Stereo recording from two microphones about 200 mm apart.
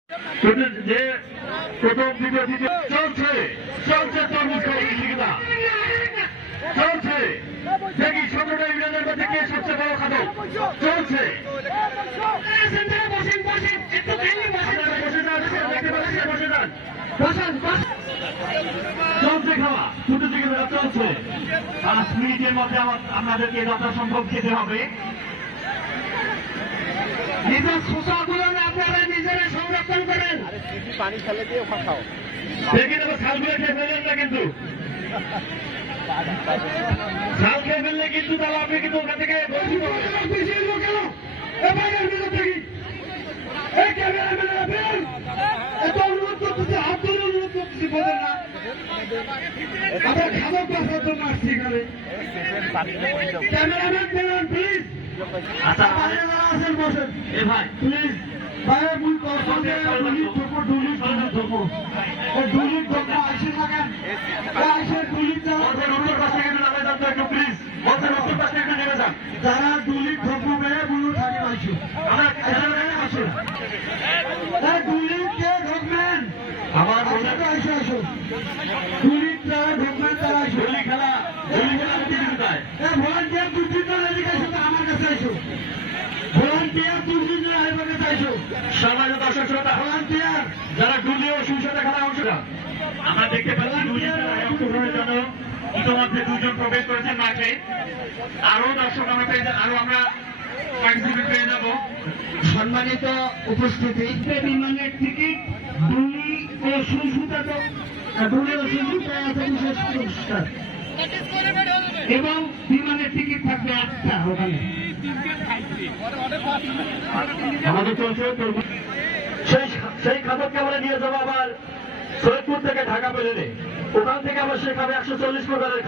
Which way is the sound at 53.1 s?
50° left (ahead or behind).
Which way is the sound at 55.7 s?
70° left (ahead or behind).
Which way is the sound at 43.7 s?
50° left (ahead or behind).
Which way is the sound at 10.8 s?
50° left (ahead or behind).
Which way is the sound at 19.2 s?
20° right (ahead or behind).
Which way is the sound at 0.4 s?
55° left (ahead or behind).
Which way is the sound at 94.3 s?
60° left (ahead or behind).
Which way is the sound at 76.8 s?
55° left (ahead or behind).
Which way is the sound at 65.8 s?
60° left (ahead or behind).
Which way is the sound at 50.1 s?
45° left (ahead or behind).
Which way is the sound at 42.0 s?
50° left (ahead or behind).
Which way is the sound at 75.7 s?
60° left (ahead or behind).